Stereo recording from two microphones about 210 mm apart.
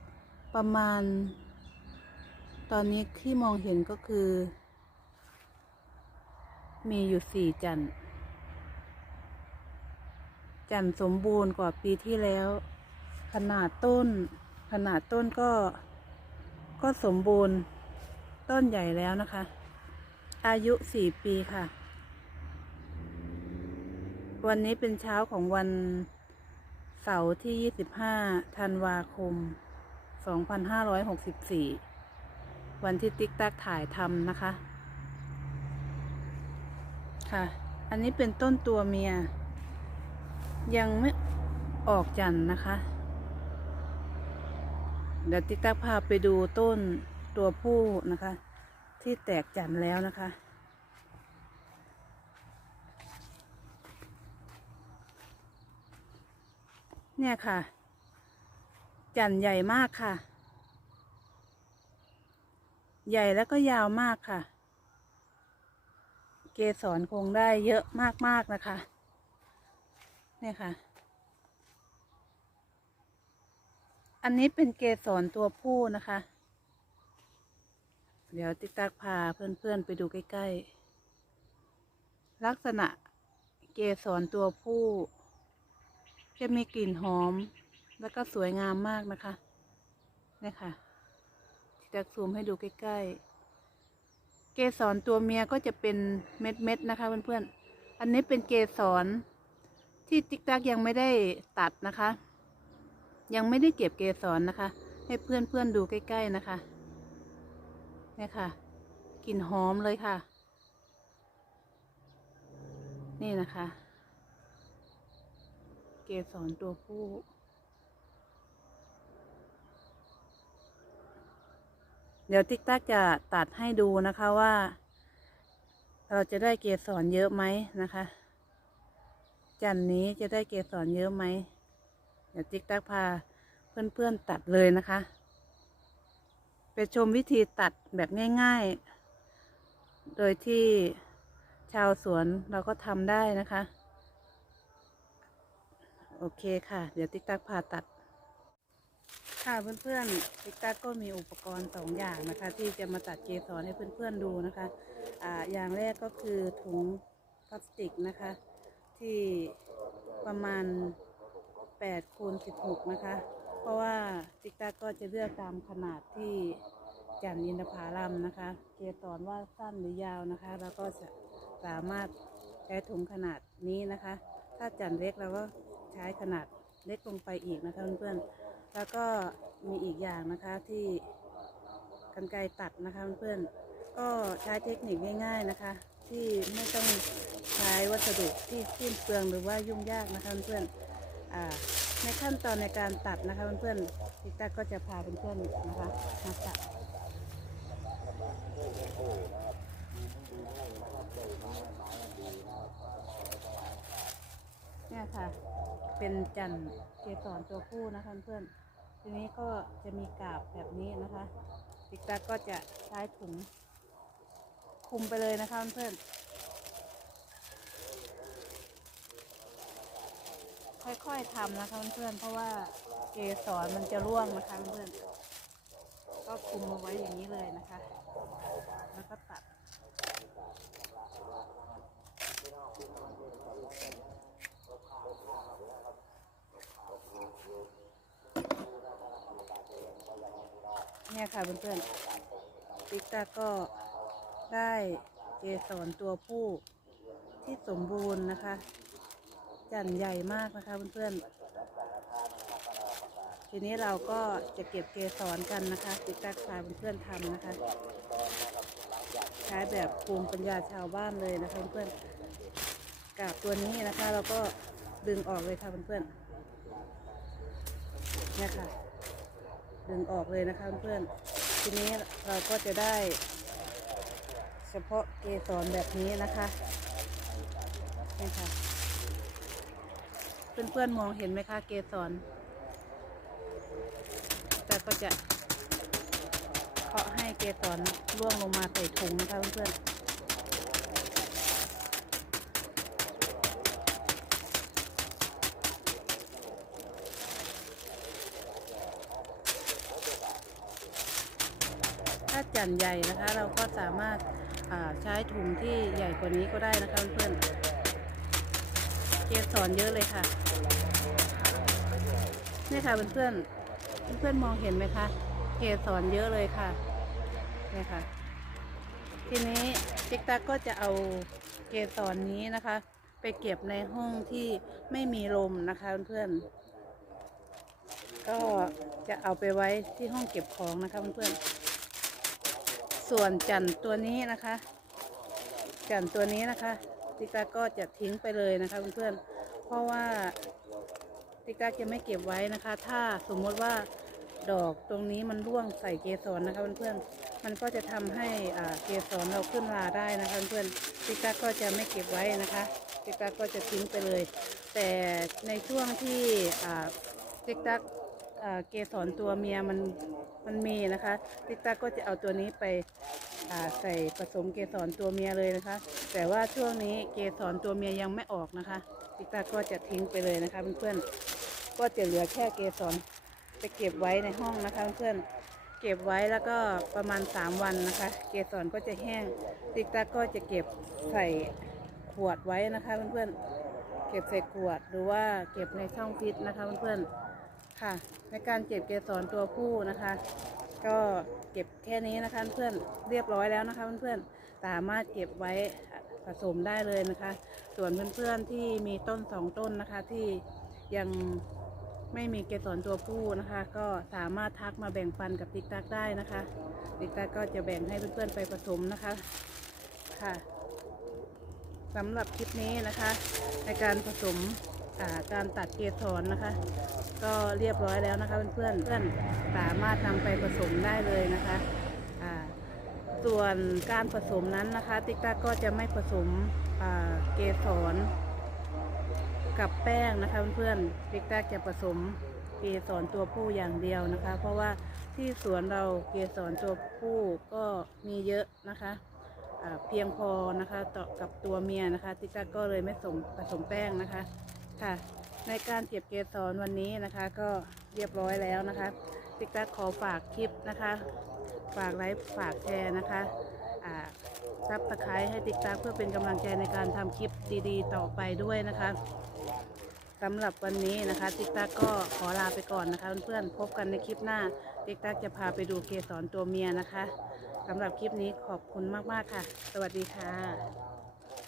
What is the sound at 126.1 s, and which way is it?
Speech, 5° left (ahead or behind).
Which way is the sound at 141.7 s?
10° left (ahead or behind).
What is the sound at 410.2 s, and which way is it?
Speech, 10° left (ahead or behind).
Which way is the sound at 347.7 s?
5° left (ahead or behind).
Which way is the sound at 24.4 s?
10° left (ahead or behind).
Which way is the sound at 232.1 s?
5° right (ahead or behind).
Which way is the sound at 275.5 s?
Centre (ahead or behind).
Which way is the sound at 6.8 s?
5° left (ahead or behind).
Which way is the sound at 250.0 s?
15° left (ahead or behind).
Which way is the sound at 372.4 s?
15° left (ahead or behind).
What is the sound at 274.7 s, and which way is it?
Speech, 10° left (ahead or behind).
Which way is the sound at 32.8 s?
10° left (ahead or behind).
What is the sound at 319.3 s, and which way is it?
A woman's voice, centre (ahead or behind).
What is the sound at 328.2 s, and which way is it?
A woman's voice, 5° right (ahead or behind).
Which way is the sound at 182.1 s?
10° left (ahead or behind).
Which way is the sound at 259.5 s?
10° left (ahead or behind).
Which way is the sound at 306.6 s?
Centre (ahead or behind).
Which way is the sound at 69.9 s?
Centre (ahead or behind).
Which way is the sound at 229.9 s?
5° right (ahead or behind).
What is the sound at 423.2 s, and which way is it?
Speech, 5° left (ahead or behind).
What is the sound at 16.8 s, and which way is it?
A woman's voice, 10° left (ahead or behind).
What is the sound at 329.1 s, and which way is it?
Speech, 5° left (ahead or behind).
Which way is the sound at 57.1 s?
10° left (ahead or behind).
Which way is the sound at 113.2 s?
5° left (ahead or behind).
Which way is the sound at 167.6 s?
10° left (ahead or behind).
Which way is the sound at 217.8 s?
Centre (ahead or behind).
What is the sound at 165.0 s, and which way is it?
Speech, 10° left (ahead or behind).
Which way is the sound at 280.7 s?
Centre (ahead or behind).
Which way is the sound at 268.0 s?
Centre (ahead or behind).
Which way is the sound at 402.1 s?
5° left (ahead or behind).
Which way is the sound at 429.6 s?
5° left (ahead or behind).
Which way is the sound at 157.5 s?
10° left (ahead or behind).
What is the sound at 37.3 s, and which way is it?
Speech, centre (ahead or behind).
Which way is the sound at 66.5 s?
10° left (ahead or behind).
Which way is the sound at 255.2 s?
Centre (ahead or behind).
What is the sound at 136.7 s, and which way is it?
Speech, 5° left (ahead or behind).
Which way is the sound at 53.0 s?
Centre (ahead or behind).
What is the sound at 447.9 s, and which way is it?
Speech, 5° left (ahead or behind).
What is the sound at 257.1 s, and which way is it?
Speech, 5° right (ahead or behind).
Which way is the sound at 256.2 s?
10° left (ahead or behind).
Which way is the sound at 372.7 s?
Centre (ahead or behind).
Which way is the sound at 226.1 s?
40° right (ahead or behind).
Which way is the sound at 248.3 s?
10° left (ahead or behind).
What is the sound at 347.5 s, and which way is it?
Speech, 5° right (ahead or behind).